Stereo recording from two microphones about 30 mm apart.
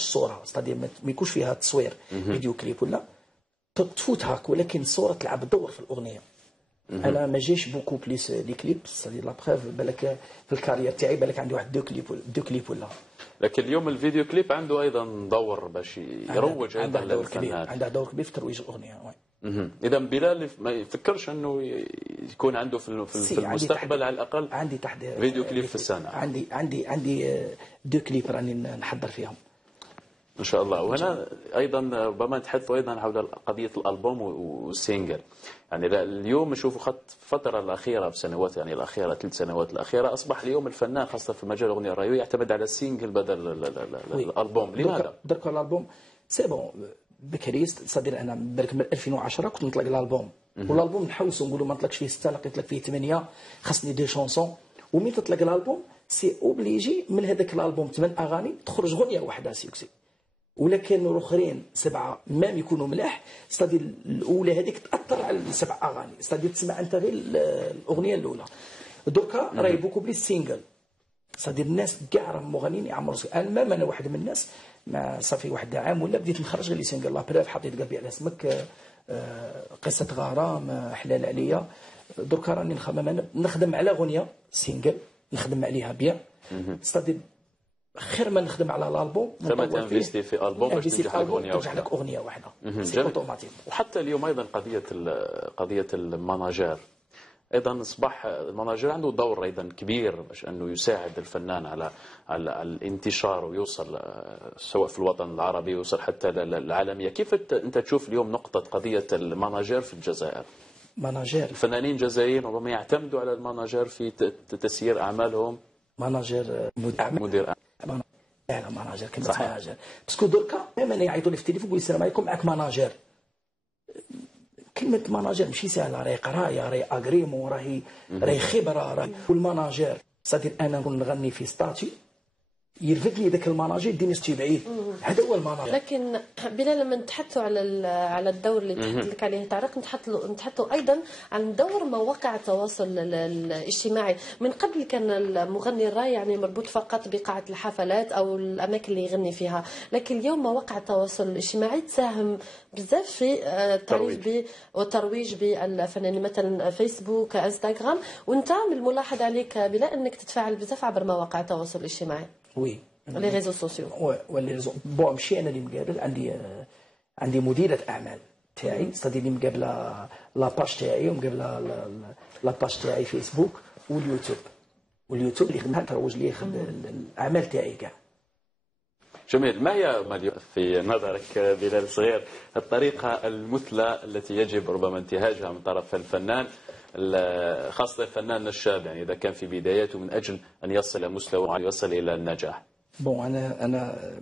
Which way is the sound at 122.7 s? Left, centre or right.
Centre.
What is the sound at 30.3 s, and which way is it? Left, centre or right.
A man's voice, left.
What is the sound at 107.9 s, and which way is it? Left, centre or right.
A man's voice, left.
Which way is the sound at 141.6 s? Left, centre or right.
Left.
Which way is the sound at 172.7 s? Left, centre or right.
Centre.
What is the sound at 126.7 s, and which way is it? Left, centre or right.
A man's voice, left.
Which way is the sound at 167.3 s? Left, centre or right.
Left.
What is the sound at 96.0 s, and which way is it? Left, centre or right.
Speech, left.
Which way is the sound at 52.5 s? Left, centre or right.
Left.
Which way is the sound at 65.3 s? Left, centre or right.
Centre.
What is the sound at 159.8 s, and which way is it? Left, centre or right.
Speech, left.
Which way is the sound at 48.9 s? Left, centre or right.
Centre.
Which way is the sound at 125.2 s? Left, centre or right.
Centre.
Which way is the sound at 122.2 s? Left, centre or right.
Left.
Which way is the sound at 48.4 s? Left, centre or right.
Left.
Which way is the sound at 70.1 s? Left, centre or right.
Left.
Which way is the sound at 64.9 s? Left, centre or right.
Left.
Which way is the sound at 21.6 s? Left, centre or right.
Centre.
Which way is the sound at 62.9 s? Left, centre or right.
Left.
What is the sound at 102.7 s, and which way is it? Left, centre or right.
Speech, left.